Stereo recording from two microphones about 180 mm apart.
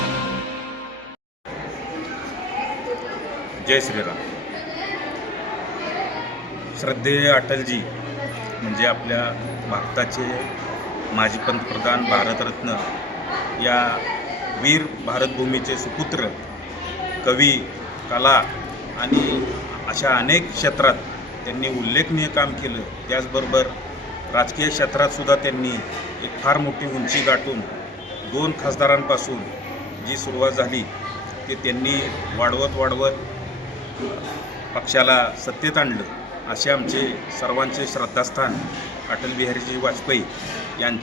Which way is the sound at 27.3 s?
15° left (ahead or behind).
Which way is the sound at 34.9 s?
20° left (ahead or behind).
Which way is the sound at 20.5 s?
20° left (ahead or behind).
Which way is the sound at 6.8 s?
20° left (ahead or behind).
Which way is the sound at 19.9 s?
20° left (ahead or behind).